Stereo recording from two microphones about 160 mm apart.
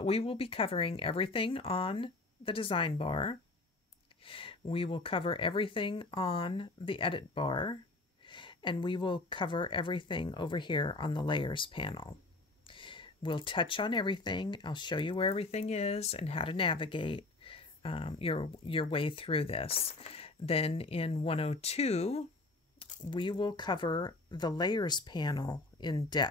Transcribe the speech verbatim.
We will be covering everything on the design bar. We will cover everything on the edit bar, and we will cover everything over here on the layers panel. We'll touch on everything. I'll show you where everything is and how to navigate um, your, your way through this. Then in one oh two, we will cover the layers panel in depth.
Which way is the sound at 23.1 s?
30° left (ahead or behind).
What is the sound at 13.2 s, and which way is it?
Speech, 30° left (ahead or behind).